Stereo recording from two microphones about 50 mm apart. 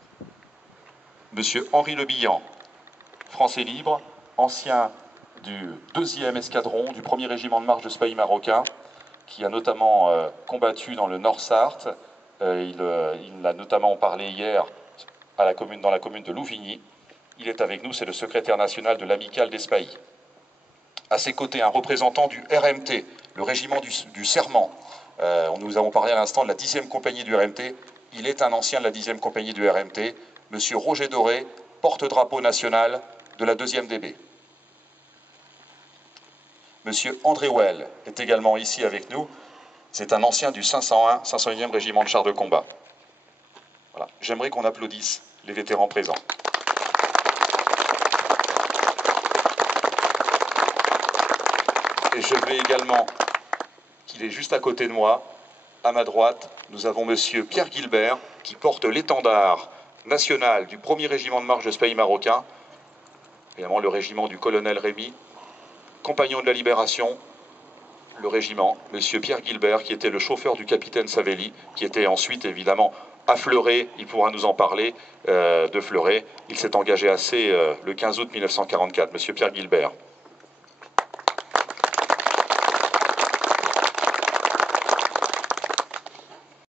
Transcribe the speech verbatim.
Monsieur Henri Le Bihan, Français libre, ancien du deuxième escadron du premier régiment de marche de Spahis marocain, qui a notamment euh, combattu dans le Nord-Sarthe. Euh, il, euh, il a notamment parlé hier à la commune, dans la commune de Louvigny. Il est avec nous, c'est le secrétaire national de l'Amicale des Spahis. À ses côtés, un représentant du R M T, le régiment du, du Serment. Euh, nous avons parlé à l'instant de la dixième compagnie du R M T. Il est un ancien de la dixième compagnie du R M T, Monsieur Roger Doré, porte-drapeau national de la deuxième D B. Monsieur André Well est également ici avec nous. C'est un ancien du cinq cent un, cinq cent unième régiment de chars de combat. Voilà. J'aimerais qu'on applaudisse les vétérans présents. Et je vais également, qu'il est juste à côté de moi, à ma droite, nous avons Monsieur Pierre Guilbert, qui porte l'étendard national du premier régiment de marche de Spahis marocain, évidemment le régiment du colonel Rémy, compagnon de la Libération, le régiment, Monsieur Pierre Guilbert, qui était le chauffeur du capitaine Savelli, qui était ensuite évidemment à Fleuret, il pourra nous en parler, euh, de Fleuret. Il s'est engagé assez euh, le quinze août mille neuf cent quarante-quatre, Monsieur Pierre Guilbert.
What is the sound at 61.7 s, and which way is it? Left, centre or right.
Speech, centre.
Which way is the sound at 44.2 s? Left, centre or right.
Centre.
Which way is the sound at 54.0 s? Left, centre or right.
Centre.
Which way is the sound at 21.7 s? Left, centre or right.
Centre.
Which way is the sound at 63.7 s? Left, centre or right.
Centre.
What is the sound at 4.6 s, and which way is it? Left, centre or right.
Speech, centre.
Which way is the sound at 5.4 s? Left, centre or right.
Right.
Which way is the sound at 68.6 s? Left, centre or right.
Right.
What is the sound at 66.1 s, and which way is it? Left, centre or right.
A man's voice, centre.